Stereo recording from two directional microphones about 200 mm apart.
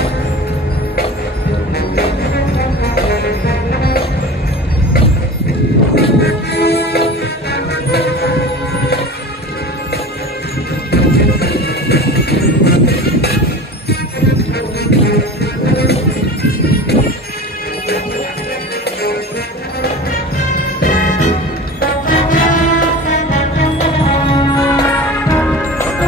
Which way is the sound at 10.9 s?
50° left (ahead or behind).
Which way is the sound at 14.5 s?
55° left (ahead or behind).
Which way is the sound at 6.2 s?
55° left (ahead or behind).